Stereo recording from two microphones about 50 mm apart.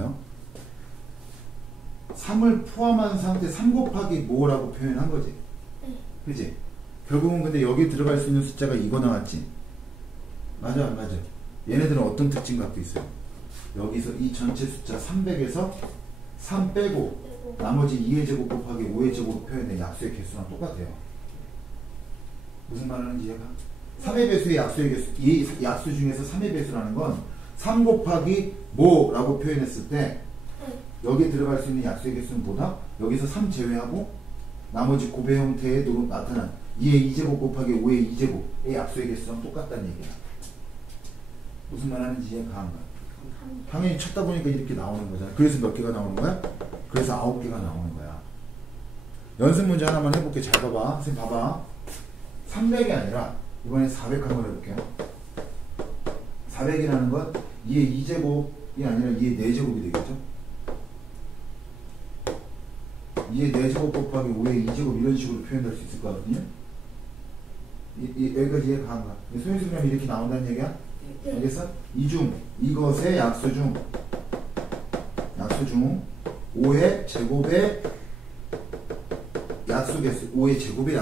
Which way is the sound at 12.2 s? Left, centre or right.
Left.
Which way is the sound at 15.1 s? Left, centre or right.
Centre.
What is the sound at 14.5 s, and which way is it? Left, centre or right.
Speech, centre.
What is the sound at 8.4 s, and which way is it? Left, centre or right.
Speech, left.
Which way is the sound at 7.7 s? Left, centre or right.
Centre.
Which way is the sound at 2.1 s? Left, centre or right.
Centre.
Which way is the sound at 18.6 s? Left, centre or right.
Centre.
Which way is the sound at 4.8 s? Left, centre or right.
Centre.